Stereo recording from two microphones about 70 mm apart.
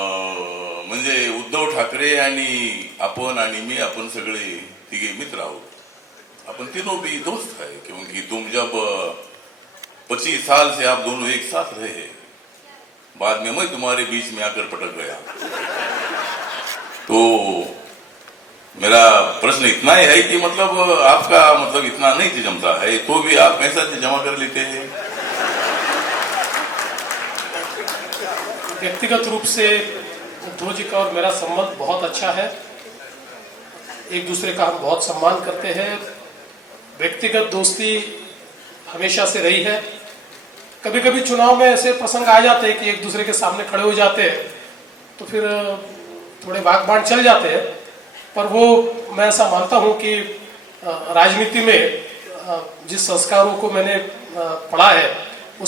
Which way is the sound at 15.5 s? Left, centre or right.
Centre.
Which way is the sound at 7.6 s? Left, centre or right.
Right.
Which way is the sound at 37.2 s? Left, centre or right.
Right.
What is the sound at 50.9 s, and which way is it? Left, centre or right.
A man's voice, right.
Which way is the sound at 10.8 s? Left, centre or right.
Right.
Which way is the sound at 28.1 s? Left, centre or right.
Left.